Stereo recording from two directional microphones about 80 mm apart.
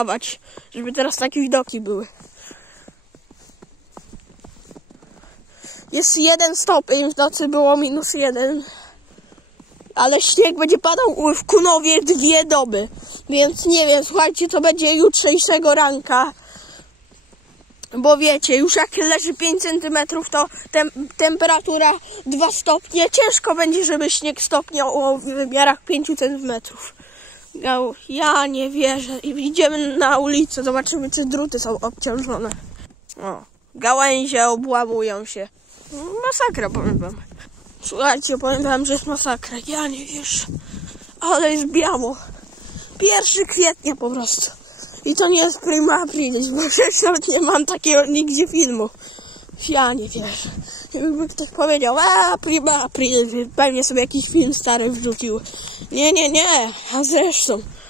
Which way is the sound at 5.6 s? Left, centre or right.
Left.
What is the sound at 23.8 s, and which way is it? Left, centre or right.
Speech, centre.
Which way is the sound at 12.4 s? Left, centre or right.
Left.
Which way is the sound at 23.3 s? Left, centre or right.
Left.